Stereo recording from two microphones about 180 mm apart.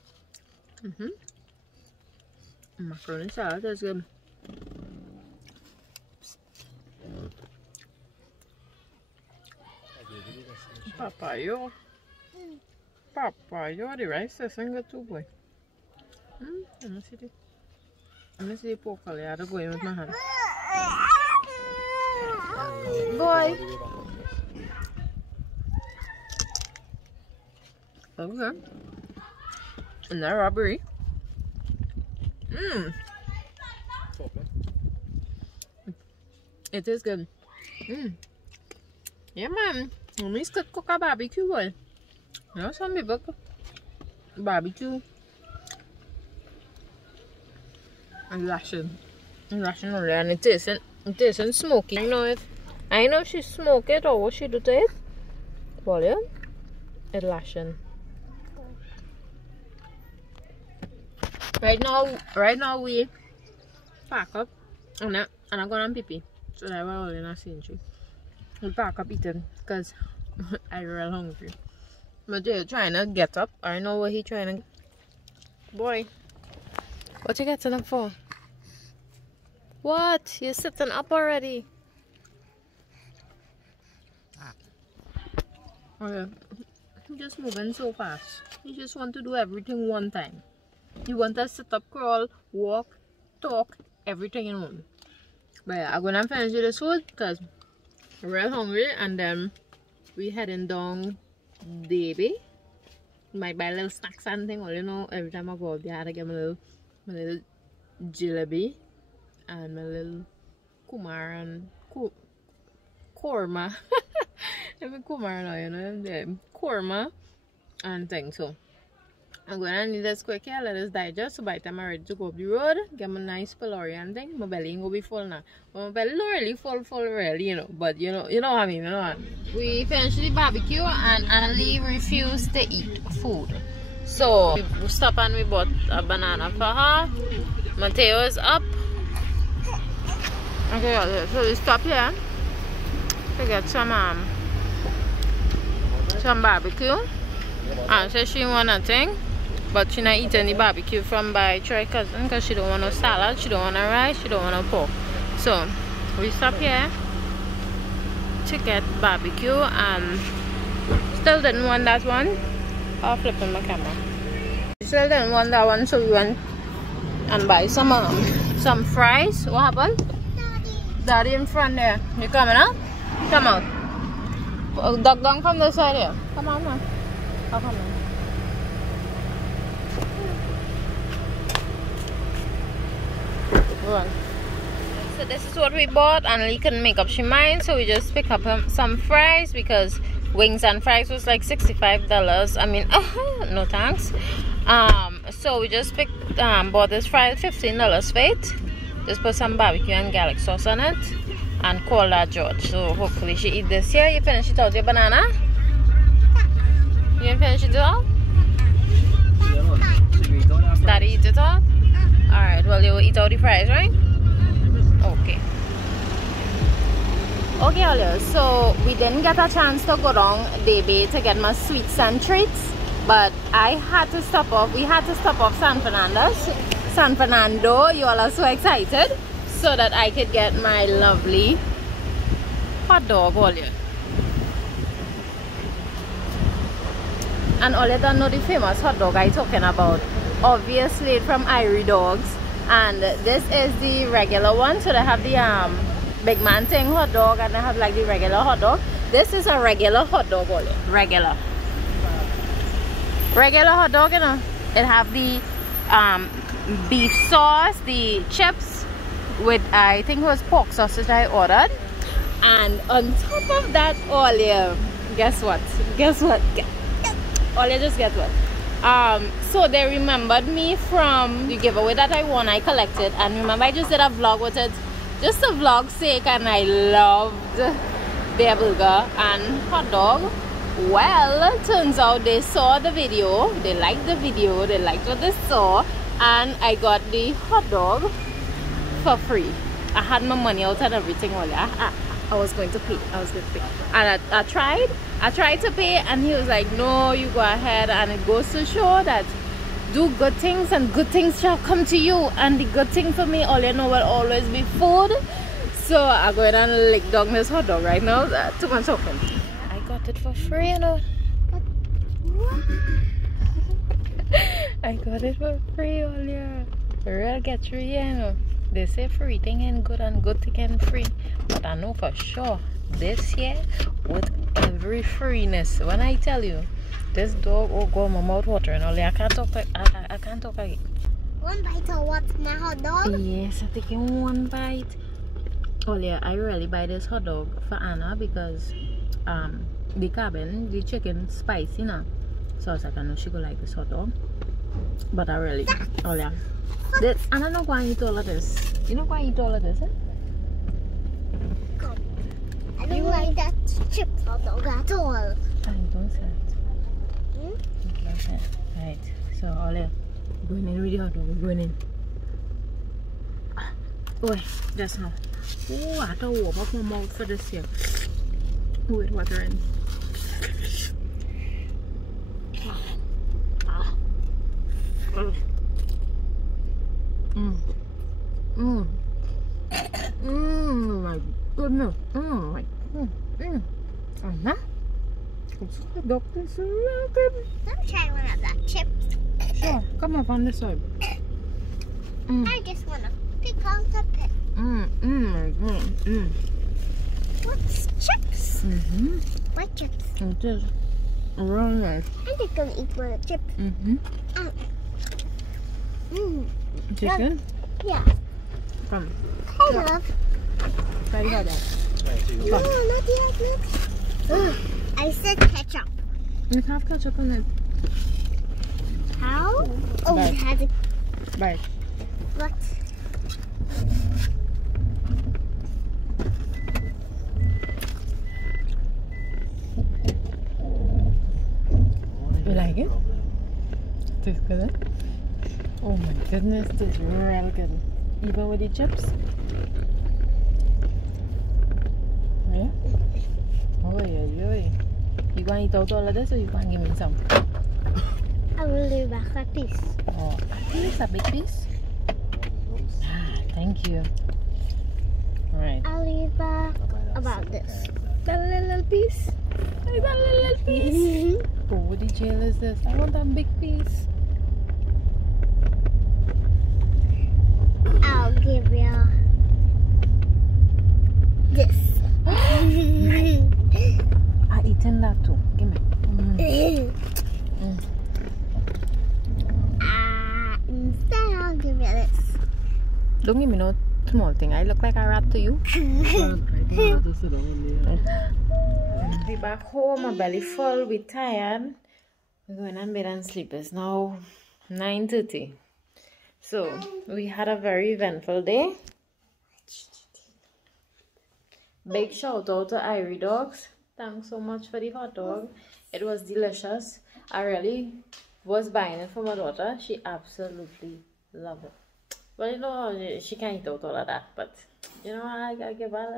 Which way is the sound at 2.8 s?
5° right (ahead or behind).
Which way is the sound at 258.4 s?
5° left (ahead or behind).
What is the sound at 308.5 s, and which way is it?
Speech, 15° right (ahead or behind).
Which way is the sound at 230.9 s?
50° left (ahead or behind).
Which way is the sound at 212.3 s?
10° left (ahead or behind).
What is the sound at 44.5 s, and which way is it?
Speech, 10° right (ahead or behind).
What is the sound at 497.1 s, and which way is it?
A woman's voice, 5° left (ahead or behind).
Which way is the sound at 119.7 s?
10° right (ahead or behind).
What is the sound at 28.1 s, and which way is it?
Speech, 15° right (ahead or behind).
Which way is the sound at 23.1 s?
10° left (ahead or behind).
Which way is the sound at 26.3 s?
20° right (ahead or behind).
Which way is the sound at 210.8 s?
5° left (ahead or behind).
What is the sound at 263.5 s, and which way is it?
Speech, 10° right (ahead or behind).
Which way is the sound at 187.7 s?
5° left (ahead or behind).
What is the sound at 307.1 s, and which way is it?
Speech, centre (ahead or behind).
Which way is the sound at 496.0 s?
15° left (ahead or behind).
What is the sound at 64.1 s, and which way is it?
Speech, 5° right (ahead or behind).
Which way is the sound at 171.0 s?
10° left (ahead or behind).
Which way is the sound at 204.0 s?
55° right (ahead or behind).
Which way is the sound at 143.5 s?
10° left (ahead or behind).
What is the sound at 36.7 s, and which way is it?
Speech, 10° right (ahead or behind).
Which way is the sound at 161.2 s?
Centre (ahead or behind).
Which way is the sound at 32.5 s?
10° right (ahead or behind).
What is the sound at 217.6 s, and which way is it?
Speech, 10° right (ahead or behind).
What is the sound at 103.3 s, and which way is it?
Speech, 5° right (ahead or behind).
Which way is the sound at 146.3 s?
15° left (ahead or behind).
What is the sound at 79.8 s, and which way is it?
A woman's voice, 15° left (ahead or behind).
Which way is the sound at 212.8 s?
5° right (ahead or behind).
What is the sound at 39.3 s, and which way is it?
Speech, 5° right (ahead or behind).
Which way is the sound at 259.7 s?
15° left (ahead or behind).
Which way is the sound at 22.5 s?
10° right (ahead or behind).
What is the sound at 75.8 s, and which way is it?
Speech, 15° right (ahead or behind).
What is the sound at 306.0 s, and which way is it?
Speech, 15° left (ahead or behind).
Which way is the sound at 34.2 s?
40° left (ahead or behind).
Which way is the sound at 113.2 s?
10° right (ahead or behind).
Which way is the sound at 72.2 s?
15° right (ahead or behind).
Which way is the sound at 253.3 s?
25° left (ahead or behind).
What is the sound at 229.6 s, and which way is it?
A woman's voice, centre (ahead or behind).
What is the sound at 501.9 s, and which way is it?
A woman's voice, 10° left (ahead or behind).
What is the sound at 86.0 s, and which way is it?
Speech, 10° right (ahead or behind).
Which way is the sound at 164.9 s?
15° left (ahead or behind).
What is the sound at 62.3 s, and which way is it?
Speech, 10° right (ahead or behind).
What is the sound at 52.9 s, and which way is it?
Speech, 5° left (ahead or behind).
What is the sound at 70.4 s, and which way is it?
Speech, 5° right (ahead or behind).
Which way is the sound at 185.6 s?
5° left (ahead or behind).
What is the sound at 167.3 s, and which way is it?
Speech, 15° left (ahead or behind).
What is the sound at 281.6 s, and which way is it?
Speech, 5° right (ahead or behind).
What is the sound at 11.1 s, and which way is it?
Speech, 5° right (ahead or behind).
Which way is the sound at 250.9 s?
55° left (ahead or behind).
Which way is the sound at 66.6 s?
5° right (ahead or behind).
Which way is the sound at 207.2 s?
Centre (ahead or behind).